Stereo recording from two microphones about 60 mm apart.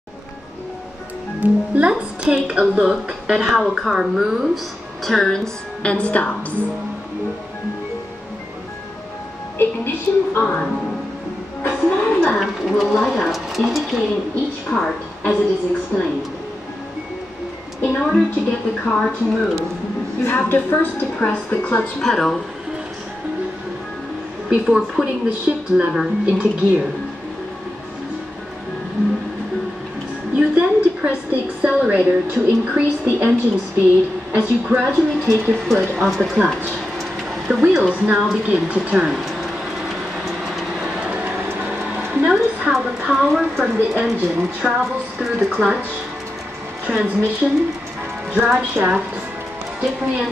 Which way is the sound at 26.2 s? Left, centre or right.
Right.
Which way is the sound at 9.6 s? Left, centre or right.
Left.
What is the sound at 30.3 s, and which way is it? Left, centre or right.
Music, right.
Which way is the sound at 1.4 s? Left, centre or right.
Right.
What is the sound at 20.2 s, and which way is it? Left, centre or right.
A woman's voice, left.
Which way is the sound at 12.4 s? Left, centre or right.
Centre.